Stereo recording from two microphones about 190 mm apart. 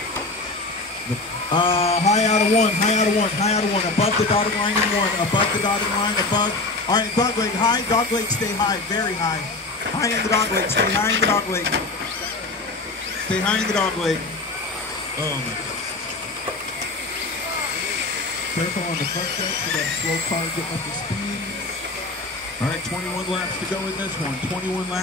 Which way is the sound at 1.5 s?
25° left (ahead or behind).